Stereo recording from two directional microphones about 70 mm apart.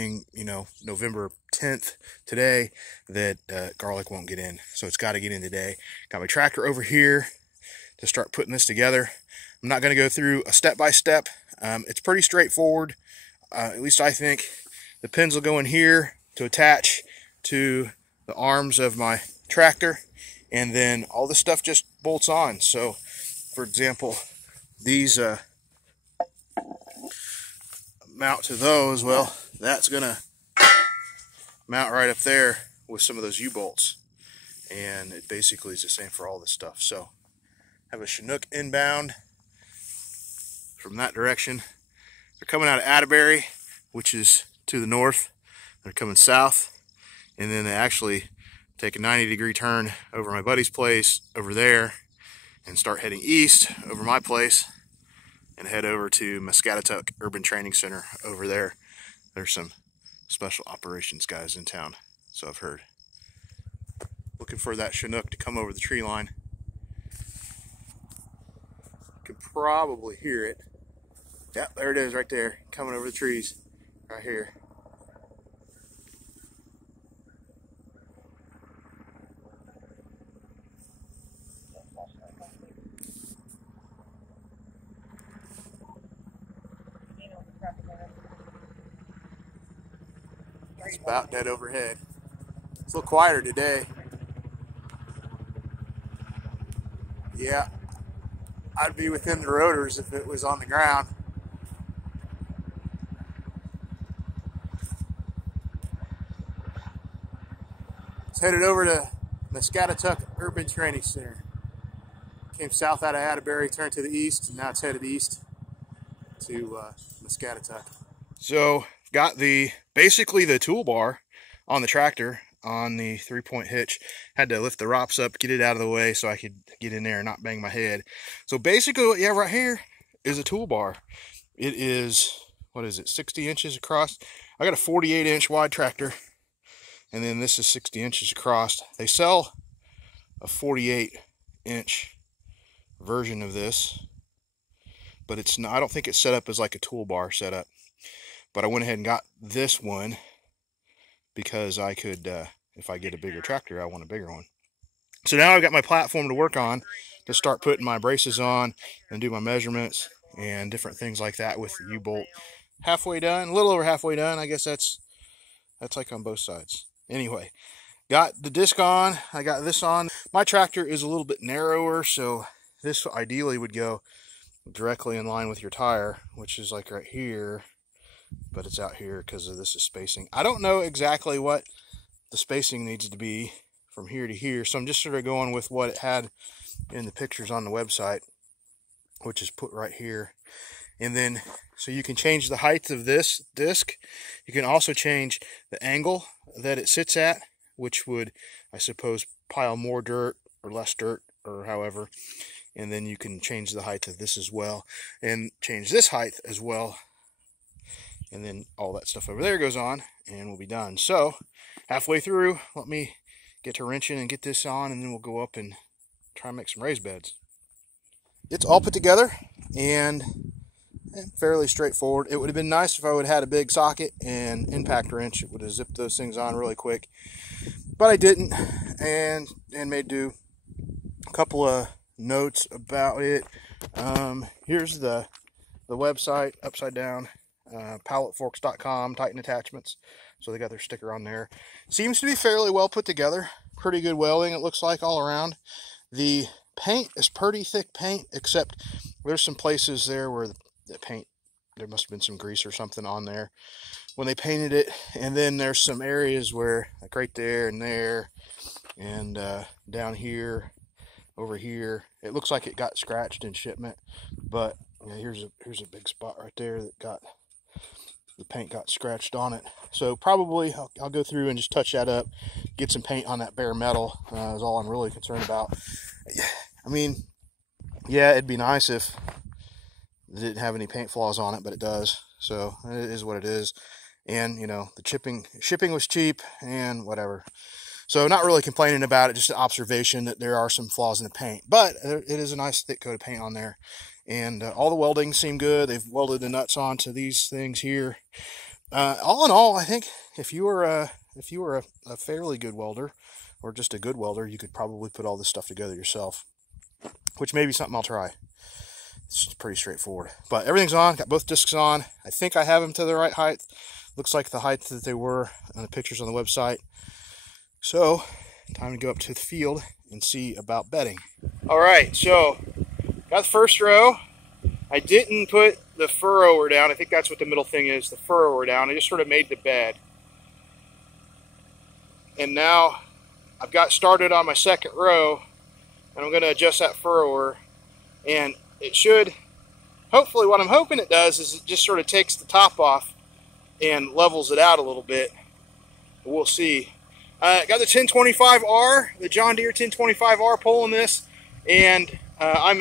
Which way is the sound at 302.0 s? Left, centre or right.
Right.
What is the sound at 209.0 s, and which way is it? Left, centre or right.
Speech, right.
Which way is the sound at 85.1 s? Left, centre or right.
Centre.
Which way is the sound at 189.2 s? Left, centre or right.
Centre.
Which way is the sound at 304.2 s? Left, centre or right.
Right.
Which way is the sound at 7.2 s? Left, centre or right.
Right.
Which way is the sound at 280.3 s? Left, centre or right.
Right.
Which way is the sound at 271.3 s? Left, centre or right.
Right.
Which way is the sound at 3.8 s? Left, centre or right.
Centre.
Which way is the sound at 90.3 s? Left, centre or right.
Centre.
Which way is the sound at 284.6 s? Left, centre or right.
Centre.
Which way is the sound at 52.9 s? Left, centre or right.
Centre.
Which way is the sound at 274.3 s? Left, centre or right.
Right.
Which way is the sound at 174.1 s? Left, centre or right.
Centre.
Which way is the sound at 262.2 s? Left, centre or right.
Centre.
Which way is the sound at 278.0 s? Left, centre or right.
Right.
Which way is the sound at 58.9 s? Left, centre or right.
Centre.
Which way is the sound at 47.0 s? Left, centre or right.
Right.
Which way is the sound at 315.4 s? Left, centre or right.
Right.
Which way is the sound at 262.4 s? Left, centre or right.
Right.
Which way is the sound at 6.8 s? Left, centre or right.
Right.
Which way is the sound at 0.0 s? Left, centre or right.
Right.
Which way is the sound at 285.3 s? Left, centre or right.
Right.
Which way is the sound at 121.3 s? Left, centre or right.
Centre.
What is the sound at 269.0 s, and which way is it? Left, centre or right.
Speech, right.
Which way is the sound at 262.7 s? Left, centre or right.
Right.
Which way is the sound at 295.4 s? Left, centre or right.
Right.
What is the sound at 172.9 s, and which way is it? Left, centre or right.
Speech, centre.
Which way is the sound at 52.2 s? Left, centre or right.
Centre.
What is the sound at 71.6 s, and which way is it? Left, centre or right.
Speech, right.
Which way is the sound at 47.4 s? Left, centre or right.
Centre.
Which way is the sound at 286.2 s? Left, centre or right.
Right.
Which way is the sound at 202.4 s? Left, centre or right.
Centre.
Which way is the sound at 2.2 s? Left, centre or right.
Right.